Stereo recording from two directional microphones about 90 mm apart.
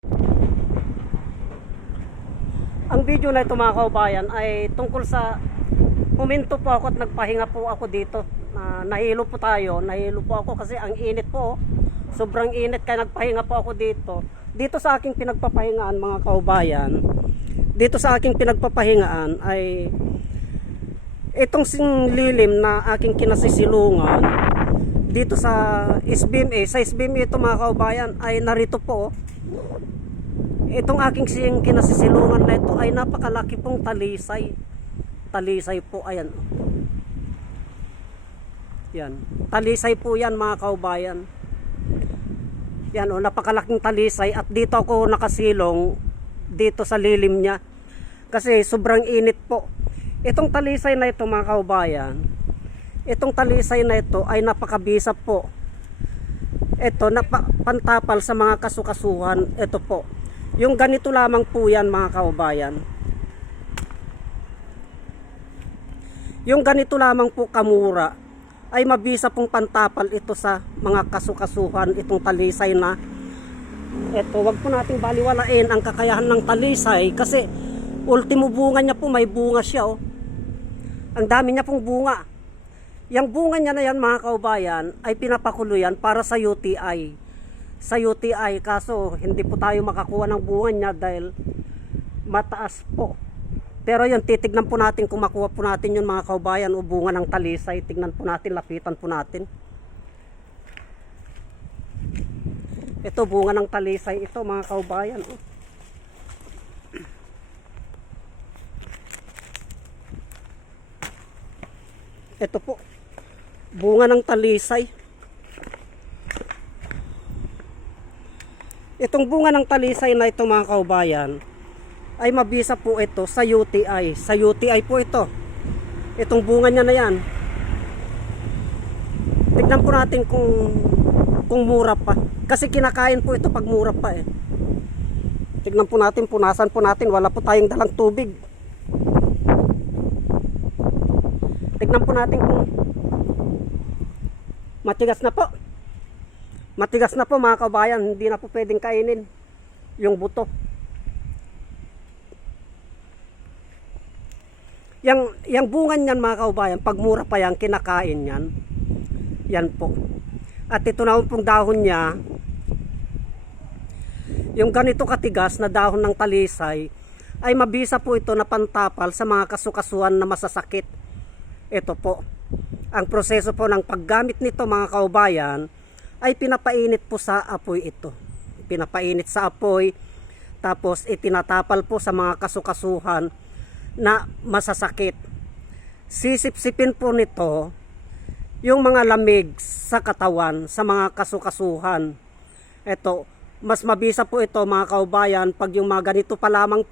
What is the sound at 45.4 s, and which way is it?
Speech, 15° left (ahead or behind).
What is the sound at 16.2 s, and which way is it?
Speech, 55° left (ahead or behind).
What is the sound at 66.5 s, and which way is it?
A woman's voice, 25° left (ahead or behind).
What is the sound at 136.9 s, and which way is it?
Speech, 45° left (ahead or behind).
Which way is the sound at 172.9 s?
20° left (ahead or behind).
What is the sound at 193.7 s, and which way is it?
A woman's voice, 25° left (ahead or behind).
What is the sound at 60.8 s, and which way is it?
Speech, 40° left (ahead or behind).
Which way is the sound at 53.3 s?
25° left (ahead or behind).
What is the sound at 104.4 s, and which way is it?
Speech, 25° right (ahead or behind).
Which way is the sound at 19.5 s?
50° left (ahead or behind).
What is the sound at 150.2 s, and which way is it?
Speech, 20° left (ahead or behind).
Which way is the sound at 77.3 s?
65° left (ahead or behind).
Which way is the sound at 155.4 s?
15° left (ahead or behind).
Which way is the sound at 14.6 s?
25° left (ahead or behind).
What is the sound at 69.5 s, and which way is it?
A woman's voice, 25° left (ahead or behind).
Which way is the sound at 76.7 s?
55° left (ahead or behind).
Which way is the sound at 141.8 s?
25° left (ahead or behind).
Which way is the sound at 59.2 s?
40° left (ahead or behind).